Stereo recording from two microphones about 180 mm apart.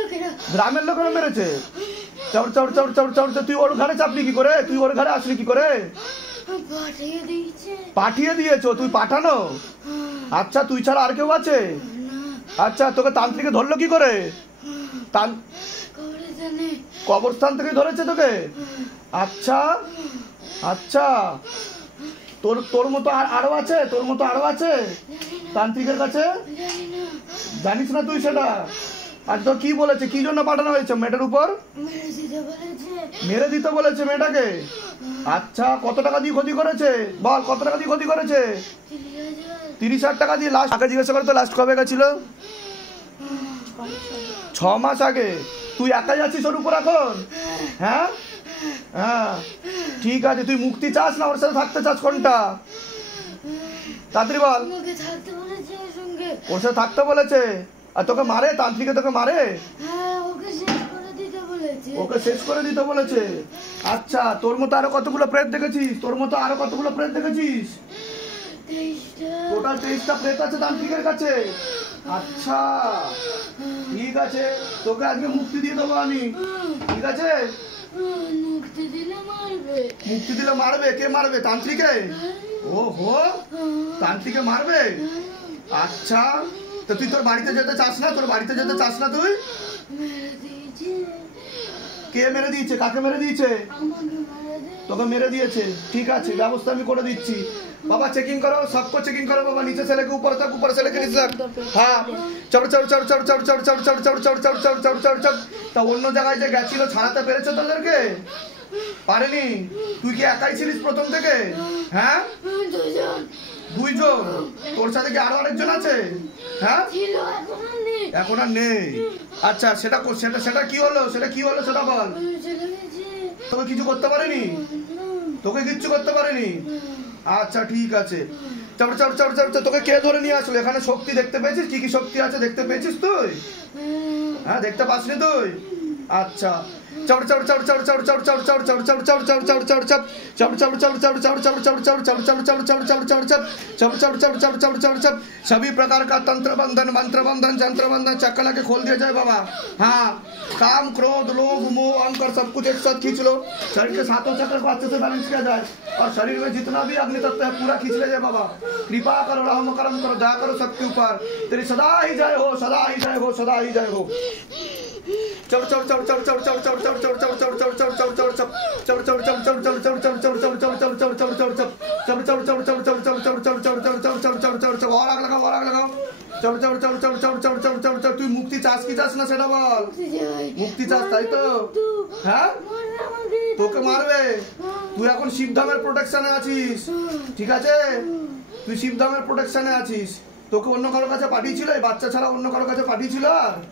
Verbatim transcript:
গ্রামের লোকেরা মেরেছে। চাউর চাউর চাউর চাউর চাউর তুই ওর ঘরে চাপলি কি করে? তুই ওর ঘরে আসলি কি করে? পাঠিয়ে দিয়েছো? তুই পাঠানো? আচ্ছা, তুই ছাড়া আর কেউ আছে? আচ্ছা, তোকে তান্ত্রিকে ধরলো কি করে? কবরস্থান থেকে ধরেছে তোকে? আচ্ছা আচ্ছা, তোর তোর মতো আর আরো আছে? তোর মতো আরো আছে তান্ত্রিকের কাছে? জানিস না তুই সেটা? আর তো কি বলেছে, কি জন্য পাঠানো হয়েছে মেয়েটার উপর? মেরে দিতে বলেছে মেয়েটাকে। আচ্ছা, কত টাকা দিয়ে ক্ষতি করেছে বল? কত টাকা দিয়ে ক্ষতি করেছে? তিরিশ হাজার টাকা দিয়ে। লাস্ট আগে জিজ্ঞাসা করে তো, লাস্ট কবে গেছিল? ছ মাস আগে। তুই একাই আছিস ওর উপর এখন? হ্যাঁ হ্যাঁ, ঠিক আছে। তুই মুক্তি চাস না ওর সাথে থাকতে চাস? কোনটা তাড়াতাড়ি বল। ওর সাথে থাকতে বলেছে। আর তোকে মারে? তান্ত্রিকে তোকে মারে? ওকে শেষ করে দিতে বলেছে। আচ্ছা, তোর মতো আরো কতগুলো প্রেত দেখেছিস? তোর মতো আরো কতগুলো প্রেত দেখেছিস? টোটাল তেইশটা প্রেত আছে তান্ত্রিকের কাছে। আচ্ছা, ঠিক আছে, তোকে আজকে মুক্তি দিয়ে দেবো আমি। ঠিক আছে, মুক্তি দিলে মারবে। মুক্তি দিলে মারবে? কে মারবে? তান্ত্রিকে? ও হো, তান্ত্রিকে মারবে? আচ্ছা, তো তুই তোর বাড়িতে যেতে চাস না? তোর বাড়িতে যেতে চাস না তুই? কে মেরে দিয়েছে? কাকে মেরে দিয়েছে? তোকে মেরে দিয়েছে। ঠিক আছে, ব্যবস্থা আমি করে দিচ্ছি। বাবা চেকিং করো, सबको চেকিং করো বাবা। নিচে से लेके ऊपर तक, ऊपर से लेके नीचे तक। हाँ, चढ़ चढ़ चढ़ चढ़ चढ़ चढ़ चढ़ चढ़ चढ़ चढ़ चढ़ चढ़ चढ़ चढ़ चढ़। তা অন্য জায়গায় যে গেছিল ছাড়াতে পেরেছে তোদেরকে? পারেনি? তুই কি একাই ছিলিস প্রথম থেকে? হ্যাঁ, দুইজন। দুইজন? তোর সাথে কি আরো আরেকজন আছে? হ্যাঁ, এখন আর নেই। আচ্ছা, সেটা সেটা সেটা কি হলো? সেটা কি হলো সেটা বল। তোকে কিছু করতে পারেনি? তোকে কিচ্ছু করতে পারেনি? আচ্ছা, ঠিক আছে। চাপড় চাপড় চাপড় চাপড়। তোকে কে ধরে নিয়ে আসলো? এখানে শক্তি দেখতে পেয়েছিস? কি কি শক্তি আছে দেখতে পেয়েছিস তুই? হ্যাঁ, দেখতে পাসনি তুই? আচ্ছা, চাপড় চাপড় চাপড় চাপড় চাপড় চাপড় চাপড় চাপড় চাপড় চাপড় চাপড় চাপড় চাপড় চাপড় চাপ চাপড় চাপড় চাপড় চাপড় চাপড় চাপড় চাপড় চাপড় চাপড় চাপড় চাপড় चापड़ चापड़ चापड़ चापड़ चाप चापड़ चापड़ चापड़ चापड़ चापड़ चापड़ चाप सभी प्रकार का तंत्र बंधन मंत्र बंधन जंत्र बंधन चक्कर लगा के खोल दिया जाए बाबा। हाँ, काम क्रोध लोभ मोह अहंकार सब कुछ एक साथ खींच लो, शरीर के सातों चक्र को अच्छे से बैलेंस किया जाए और शरीर में जितना भी अग्नि तत्व है पूरा खींच ले जाए बाबा। कृपा करो, रहम करम करो, दया करो सबके ऊपर, तेरी सदा ही जय हो, सदा ही जय हो, सदा ही जय हो। चढ़ चढ़ चढ़ चढ़ चढ़ चढ़ चढ़ चढ़ चढ़ चढ़ चढ़ चढ़ चढ़ चढ़ चढ़ चढ़ चढ़ चढ़ चढ़ चढ़ चढ़ चढ़ चढ़ चढ़ चढ़ चढ़ चढ़ चढ़ चढ़ चढ़ और आग लगाओ और आग लगाओ। चढ़ चढ़ चढ़ चढ़ चढ़ चढ़ चढ़ चढ़ चढ़ তুই মুক্তি চাস কি চাস না সেটা বল। মুক্তি চাস তাই তো? হ্যাঁ, তোকে মারবে। তুই এখন শিবধামের প্রোটেকশনে আছিস, ঠিক আছে? তুই শিবধামের প্রোটেকশনে আছিস। তোকে অন্য কারোর কাছে পাঠিয়েছিল? এই বাচ্চা ছাড়া অন্য কারোর কাছে পাঠিয়েছিল?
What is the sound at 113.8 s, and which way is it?
A man's voice, 90° left.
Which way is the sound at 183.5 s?
75° left (ahead or behind).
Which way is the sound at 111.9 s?
75° left (ahead or behind).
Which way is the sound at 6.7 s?
20° left (ahead or behind).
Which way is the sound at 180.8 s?
75° left (ahead or behind).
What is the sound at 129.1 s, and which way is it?
Speech, 65° left (ahead or behind).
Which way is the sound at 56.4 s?
15° left (ahead or behind).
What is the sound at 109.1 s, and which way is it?
A man's voice, 90° left.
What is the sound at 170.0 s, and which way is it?
Speech, 85° left.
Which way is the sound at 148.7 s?
90° left.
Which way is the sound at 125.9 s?
70° left (ahead or behind).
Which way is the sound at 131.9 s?
85° left.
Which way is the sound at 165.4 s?
90° left.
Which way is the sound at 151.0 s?
90° left.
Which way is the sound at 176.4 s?
75° left (ahead or behind).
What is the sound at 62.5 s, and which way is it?
A man's voice, 5° left (ahead or behind).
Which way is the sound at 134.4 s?
80° left.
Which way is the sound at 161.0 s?
90° left.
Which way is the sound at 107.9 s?
90° left.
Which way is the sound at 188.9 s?
70° left (ahead or behind).